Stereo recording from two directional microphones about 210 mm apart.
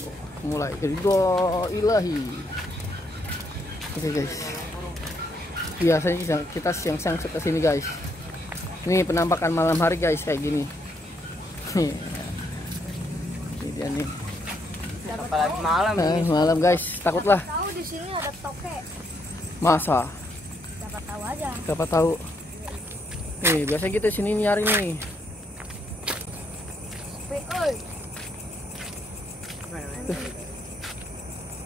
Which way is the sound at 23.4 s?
10° right (ahead or behind).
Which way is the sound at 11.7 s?
15° left (ahead or behind).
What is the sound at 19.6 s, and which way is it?
Speech, 10° left (ahead or behind).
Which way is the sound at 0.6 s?
15° left (ahead or behind).